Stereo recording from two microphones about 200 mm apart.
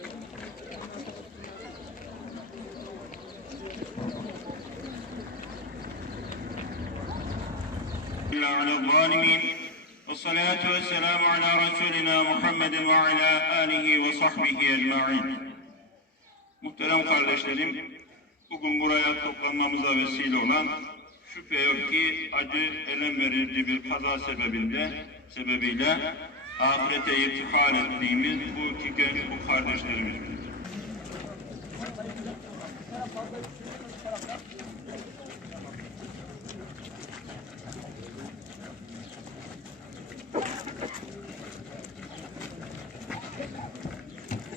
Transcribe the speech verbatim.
على الظالمين والصلاة والسلام على رسولنا محمد وعلى آله وصحbihi ecmaîn. Muhterem kardeşlerim, bugün buraya toplanmamıza vesile olan şüphe yok ki acı, elem verici bir kaza sebebinde, sebebiyle ahirete irtihal ettiğimiz bu iki genç bu kardeşlerimizdir.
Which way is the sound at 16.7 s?
60° left (ahead or behind).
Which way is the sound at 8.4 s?
55° left (ahead or behind).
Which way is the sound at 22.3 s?
60° left (ahead or behind).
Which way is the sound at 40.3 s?
35° right (ahead or behind).